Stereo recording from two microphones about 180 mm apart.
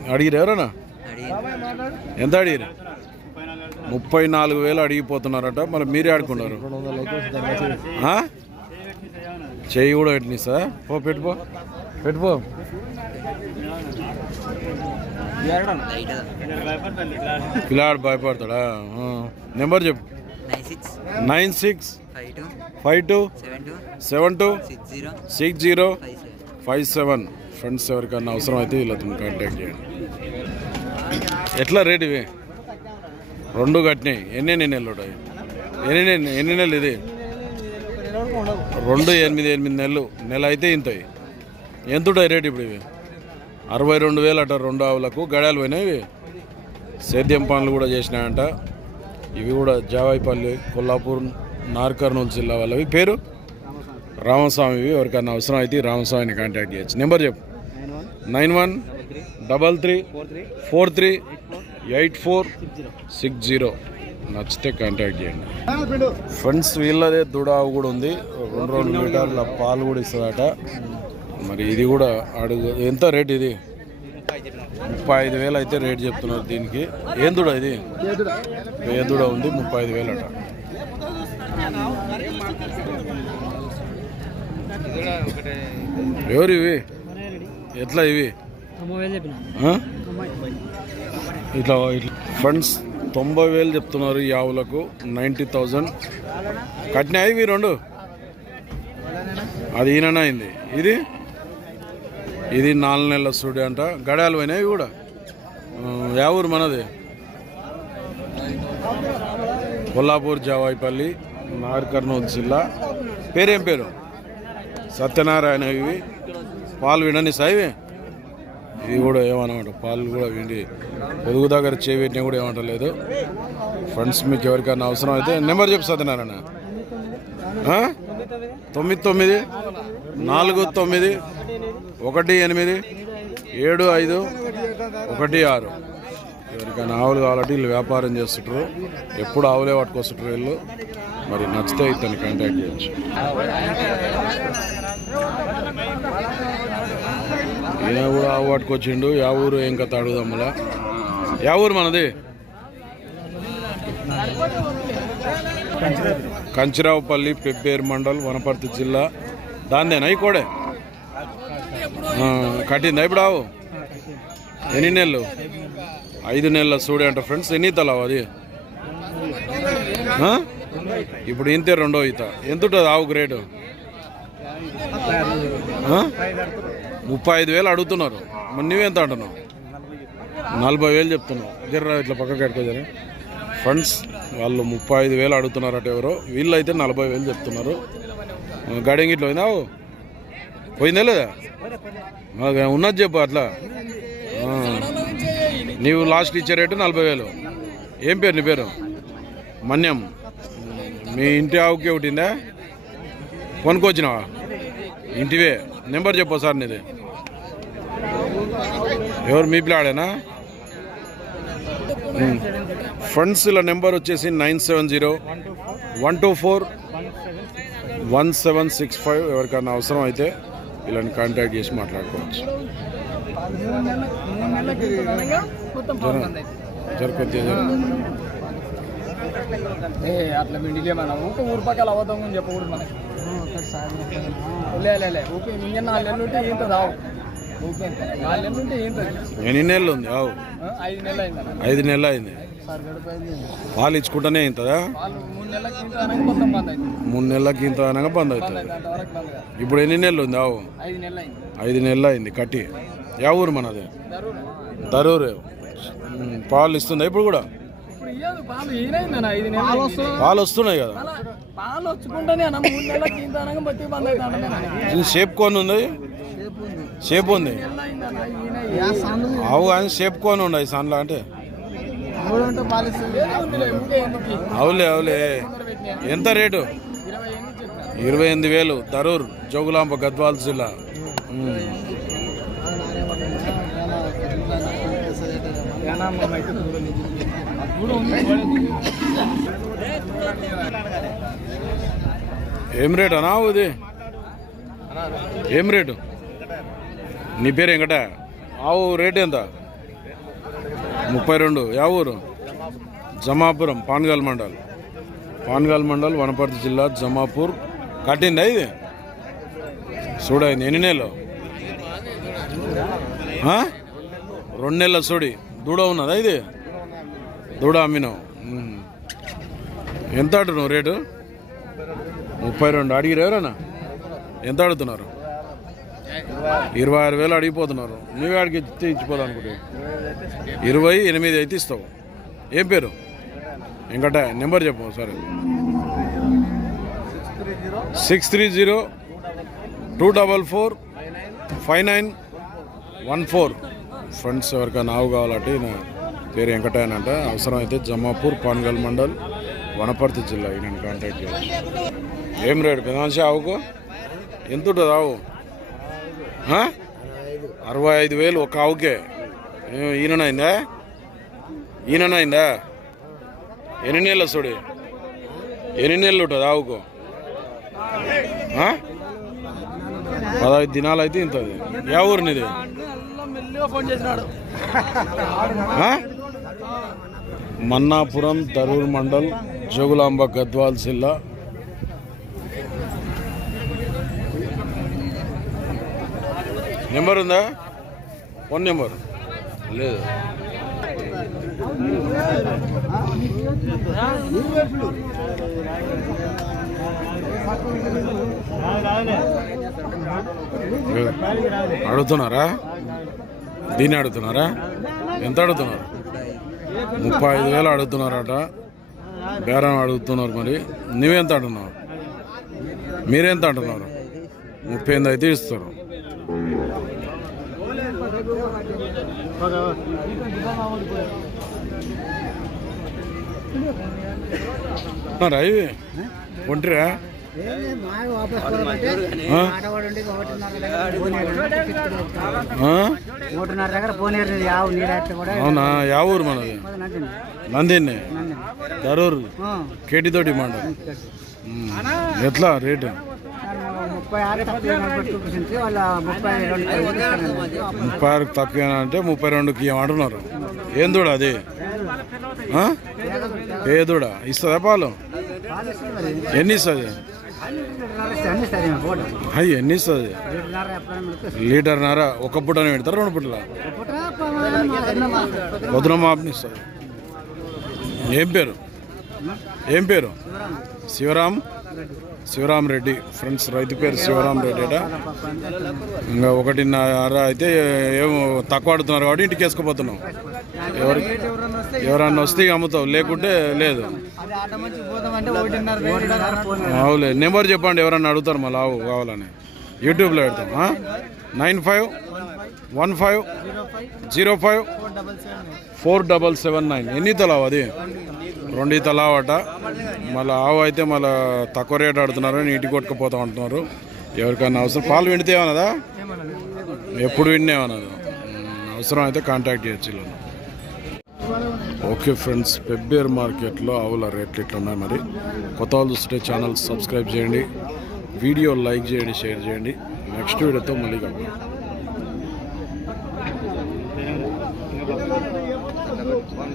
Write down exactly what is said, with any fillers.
అడిగిరు ఎవరన్నా? ఎంత అడిగిరు? ముప్పై నాలుగు వేలు అడిగిపోతున్నారట. మరి మీరే ఆడుకున్నారు. చెయ్యి కూడా పెట్టిని సార్. పో పెట్టుకో పెట్టుకో. పిల్లాడు భయపడతాడా? నెంబర్ చెప్పు. Nine six five two seven two six zero five seven. Friends ఎవరికన్నా అవసరం అయితే వీళ్ళతో కాంటాక్ట్ చేయండి. ఎట్లా రేట్ ఇవి? రెండు కట్టినాయి. ఎన్ని ఎన్ని నెలలు ఉంటాయి? ఎన్ని ఎన్ని నెలలు ఇది? రెండు ఎనిమిది ఎనిమిది నెలలు. నెల అయితే ఇంతాయి. ఎంత ఉంటాయి రేట్ ఇప్పుడు ఇవి? అరవై రెండు వేలు అట రెండు ఆవులకు. గడాలు పోయినాయి ఇవి. సేద్యం పనులు కూడా చేసినాయంట. ఇవి కూడా జావాయిపల్లి కొల్లాపూర్ నార్ కర్నూలు జిల్లా వాళ్ళవి. పేరు రామస్వామివి. ఎవరికన్నా అవసరం అయితే రామస్వామిని కాంటాక్ట్ చేయొచ్చు. నెంబర్ చెప్పు. Nine one double three four three eight four six zero. నచ్చితే కాంటాక్ట్ చేయండి. ఫ్రెండ్స్ వీళ్ళదే దుడావు కూడా ఉంది. రెండు రెండు లీటర్ల పాలు కూడా ఇస్తుందట. మరి ఇది కూడా అడుగు. ఎంత రేట్ ఇది? ముప్పై ఐదు వేలు అయితే రేట్ చెప్తున్నారు దీనికి. ఏం దుడ ఇది? ఏ దుడ ఉంది. ముప్పై ఐదు వేలు అట. ఎవరు ఇవి? ఎట్లా ఇవి? ఇట్లా ఇట్లా ఫ్రెండ్స్ తొంభై వేలు చెప్తున్నారు ఈ ఆవులకు. నైంటీ థౌజండ్ కట్టినాయి ఇవి రెండు. అది ఈయన అయింది. ఇది ఇది నాలుగు నెలల సూడి అంట. గడాలు పోయినాయి కూడా. యా ఊరు మనది? కొల్లాపూర్ జావాయిపల్లి నార్ కర్నూలు జిల్లా. పేరేం పేరు? సత్యనారాయణ. ఇవి పాలు వినని సాయివి. ఇవి కూడా ఏమన్నమాట పాలు కూడా విండి పొదుగు దగ్గర చేపెట్టినా కూడా ఏమంటలేదు. ఫ్రెండ్స్ మీకు ఎవరికైనా అవసరం అయితే నెంబర్ చెప్పు సత్యనారాయణ. తొమ్మిది తొమ్మిది నాలుగు తొమ్మిది ఒకటి ఎనిమిది ఏడు ఐదు ఒకటి ఆరు. ఎవరికైనా ఆవులు కావాలంటే వీళ్ళు వ్యాపారం చేస్తుంటారు. ఎప్పుడు ఆవులే పట్టుకొస్తుంటారు వీళ్ళు. మరి నచ్చితే ఇతన్ని కాంటాక్ట్ చేయొచ్చు. ఈయన కూడా ఆవు పట్టుకొచ్చిండు. యా ఊరు ఏం కథ అడుగుదాం. మళ్ళా యా ఊరు మనది? కంచిరావుపల్లి పెబ్బేరు మండల్ వనపర్తి జిల్లా. దాందేనా ఈ కోడే? కట్టిందా ఇప్పుడు ఆవు? ఎన్ని నెలలు? ఐదు నెలల సూడే అంట ఫ్రెండ్స్. ఎన్ని తలావు అది? ఇప్పుడు ఇంతే రెండో ఈత. ఎంత ఉంటుంది ఆవుకు రేటు? ముప్పై ఐదు వేలు అడుగుతున్నారు. మరి నువ్వెంత అంటున్నావు? నలభై వేలు చెప్తున్నావు. జర్రా ఇట్లా పక్కకి కట్టుకోజరా. ఫ్రెండ్స్ వాళ్ళు ముప్పై ఐదు వేలు అడుగుతున్నారట ఎవరో. వీళ్ళు అయితే నలభై వేలు చెప్తున్నారు. గడింగ్ ఇట్లా పోయిందా? పోయిందా లేదా? ఉన్నది చెప్పు. అట్లా నీవు లాస్ట్ ఇచ్చే రేటు నలభై వేలు. ఏం పేరు నీ పేరు? మన్యం. మీ ఇంటి ఆవుకి ఒకటిందా? కొనుక్కొచ్చినావా? ఇంటివే. నెంబర్ చెప్పు సార్ నీది. ఎవరు మీ పిల్లాడేనా? ఫ్రెండ్స్ ఇలా నెంబర్ వచ్చేసి nine seven zero one two four one seven six five. ఎవరికైనా అవసరం అయితే వీళ్ళని కాంటాక్ట్ చేసి మాట్లాడుకోవచ్చు. జరకొద్దిగా అట్లా మిండిలే మనం ఊపి ఊరు పక్కల అవతాం అని చెప్పకూడదు మనకి. ఊపి ఇంక నాలుగు నెలలు ఉంటే ఏంటో రావు. ఊపి నాలుగు నెలలు ఉంటే ఏంటో. ఎన్ని నెలలు ఉంది? ఐదు నెలలు అయింది. ఐదు నెలలు అయింది. పాలు ఇచ్చుకుంటానే అవుతుందా? మూడు నెలలకి ఇంత అనగా బంద్ అవుతుంది. ఇప్పుడు ఎన్ని నెలలు ఉంది ఆవు? ఐదు నెలలు అయింది కట్టి. యా ఊరు మనది? దరూరు. పాలు ఇస్తుందా ఇప్పుడు కూడా? పాలు వస్తున్నాయి కదా. షేప్ కొని ఉంది. షేప్ ఉంది ఆవు కానీ షేప్ కొని ఉన్నాయి సన్లా అంటే అవులే అవులే ఎంత రేటు? ఇరవై ఎనిమిది వేలు. తరూర్, జోగులాంబ, గద్వాల్ జిల్లా. ఏం రేటు అన్నా ఇది? ఏం రేటు? నీ పేరు వెంకట? ఆవు రేటు ఎంత? ముప్పై రెండు. యా ఊరు? జమాపురం, పాన్గాల్ మండల్. పాన్గాల్ మండల్, వనపర్తి జిల్లా, జమాపూర్. కట్టిందా ఇది? చూడండి ఎన్ని నెలలు? రెండు నెలల చూడి. దూడ ఉన్నదా ఇది? దూడ అమ్మినావు. ఎంత అడుగుతున్నావు రేటు? ముప్పై రెండు. అడిగిరు ఎవరన్నా? ఎంత అడుగుతున్నారు? ఇరవై ఆరు వేలు అడిగిపోతున్నారు. నువ్వే అడిగి ఇచ్చిపోదా అనుకుంటే ఇరవై ఎనిమిది అయితే ఇస్తావు. ఏం పేరు? వెంకట. నెంబర్ చెప్పు సరే. Six three zero two double four five nine one four. Friends ఎవరికైనా ఆవు కావాలంటే ఈయన పేరు వెంకటాయనంట. అవసరం అయితే జమాపూర్, పాన్గల్ మండల్, వనపర్తి జిల్లా. ఈయన కాంటాక్ట్ చేయాలి. ఏం రేటు పెదాంశ ఆవుకు? ఎంత ఉంటుంది ఆవు? అరవై ఐదు వేలు ఒక ఆవుకే. ఈయనైందా? ఈయనైందా? ఎన్ని నెలలు చూడి? ఎన్ని నెలలు ఉంటుంది ఆవుకు? పదహైదు దినాలు అయితే ఇంతది. యా ఊరినిది? మన్నాపురం, తరూర్ మండల్, జోగులాంబ, గద్వాల్ జిల్లా. నెంబర్ ఉందా? ఫోన్ నెంబర్ లేదు. అడుగుతున్నారా? దీన్ని అడుగుతున్నారా? ఎంత అడుగుతున్నారు? ముప్పై ఐదు వేలు అడుగుతున్నారట. బేరం అడుగుతున్నారు. మరి నువ్వెంత అంటున్నావు? మీరెంత అంటున్నారు? ముప్పై ఎనిమిది అయితే ఇస్తారు. ఇవి ఒంటరా? అవునా? యా ఊరు మనది? నందిని, తరూరు, కేటితోటి మాట. ఎట్లా రేటు? ముప్పై ఆరుకు తక్కువ అంటే ముప్పై రెండుకి ఏమంటున్నారు. ఏం దూడ అది? ఏ దూడ ఇస్తుందా పాలు? ఎన్ని ఇస్తుంది? అయ్యి ఎన్ని ఇస్తుంది? లీటర్న్నర. ఒక పూటనే పెడతారు? రెండు పూటల? పొద్దున మాపని ఇస్తుంది. ఏం పేరు? ఏం పేరు? శివరాం. శివరాం రెడ్డి. ఫ్రెండ్స్ రైతు పేరు శివరాం రెడ్డి అట. ఇంకా ఒకటిన్నర అయితే ఏమో తక్కువ ఆడుతున్నారు కాబట్టి ఇంటికి వేసుకుపోతున్నాం. ఎవరు ఎవరన్నా వస్తే అమ్ముతావు, లేకుంటే లేదు. అవులే. నెంబర్ చెప్పండి, ఎవరన్నా అడుగుతారు మళ్ళీ ఆవు కావాలని. యూట్యూబ్లో పెడతాం. Nine five one five zero five four double seven nine. ఎన్ని తలావు అది? రెండు తలావట. మళ్ళీ ఆవు అయితే మళ్ళీ తక్కువ రేట్ ఆడుతున్నారు, నీటి కొట్టుకుపోతాం అంటున్నారు. ఎవరికైనా అవసరం పాలు విండితే ఏమన్నదా? ఎప్పుడు విండేమన్నది. అవసరం అయితే కాంటాక్ట్ చేయొచ్చు. ఓకే ఫ్రెండ్స్, పెబ్బేర్ మార్కెట్లో ఆవుల రేట్లు ఇట్లా ఉన్నాయి. మరి కొత్త వాళ్ళు చూస్తే ఛానల్ సబ్స్క్రైబ్ చేయండి, వీడియో లైక్ చేయండి, షేర్ చేయండి. నెక్స్ట్ వీడియోతో మళ్ళీ కలుద్దాం.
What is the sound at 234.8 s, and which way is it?
Speech, 20° left (ahead or behind).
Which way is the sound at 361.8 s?
10° right (ahead or behind).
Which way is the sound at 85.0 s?
40° left (ahead or behind).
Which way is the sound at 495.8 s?
25° left (ahead or behind).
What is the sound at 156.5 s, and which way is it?
Speech, centre (ahead or behind).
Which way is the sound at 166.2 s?
Centre (ahead or behind).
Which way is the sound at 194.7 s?
60° left (ahead or behind).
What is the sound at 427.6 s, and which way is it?
Speech, 40° right (ahead or behind).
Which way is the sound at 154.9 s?
25° right (ahead or behind).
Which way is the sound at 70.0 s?
10° right (ahead or behind).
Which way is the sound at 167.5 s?
5° right (ahead or behind).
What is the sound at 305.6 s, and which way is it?
Speech, 10° right (ahead or behind).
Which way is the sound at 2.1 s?
Centre (ahead or behind).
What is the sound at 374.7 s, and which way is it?
Speech, 20° right (ahead or behind).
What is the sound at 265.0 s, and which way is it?
A man's voice, 5° right (ahead or behind).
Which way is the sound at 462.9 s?
25° right (ahead or behind).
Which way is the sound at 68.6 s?
35° right (ahead or behind).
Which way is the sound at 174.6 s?
45° left (ahead or behind).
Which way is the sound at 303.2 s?
5° right (ahead or behind).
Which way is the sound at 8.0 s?
5° right (ahead or behind).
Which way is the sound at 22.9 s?
20° right (ahead or behind).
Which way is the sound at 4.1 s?
5° right (ahead or behind).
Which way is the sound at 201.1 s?
5° right (ahead or behind).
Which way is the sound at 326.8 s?
5° left (ahead or behind).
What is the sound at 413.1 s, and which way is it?
A man's voice, 5° left (ahead or behind).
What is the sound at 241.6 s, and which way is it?
A man's voice, 10° right (ahead or behind).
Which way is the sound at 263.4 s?
10° left (ahead or behind).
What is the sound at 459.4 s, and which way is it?
A man's voice, 10° right (ahead or behind).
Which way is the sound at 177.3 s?
5° right (ahead or behind).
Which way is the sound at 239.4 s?
5° right (ahead or behind).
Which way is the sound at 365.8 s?
10° right (ahead or behind).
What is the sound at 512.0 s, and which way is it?
Speech, 5° right (ahead or behind).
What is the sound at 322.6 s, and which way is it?
A man's voice, 10° right (ahead or behind).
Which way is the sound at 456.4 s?
Centre (ahead or behind).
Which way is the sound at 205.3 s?
Centre (ahead or behind).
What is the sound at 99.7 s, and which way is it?
A man's voice, 10° left (ahead or behind).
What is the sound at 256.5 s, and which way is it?
A man's voice, 5° right (ahead or behind).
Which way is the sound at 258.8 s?
10° right (ahead or behind).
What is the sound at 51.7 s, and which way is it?
Speech, centre (ahead or behind).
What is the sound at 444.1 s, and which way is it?
Speech, centre (ahead or behind).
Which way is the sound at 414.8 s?
5° left (ahead or behind).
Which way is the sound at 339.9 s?
5° left (ahead or behind).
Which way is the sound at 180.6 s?
10° right (ahead or behind).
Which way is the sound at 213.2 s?
5° right (ahead or behind).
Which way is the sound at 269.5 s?
5° right (ahead or behind).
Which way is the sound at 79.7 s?
Centre (ahead or behind).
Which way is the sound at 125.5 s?
25° left (ahead or behind).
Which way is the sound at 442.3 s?
5° left (ahead or behind).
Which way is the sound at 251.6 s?
5° right (ahead or behind).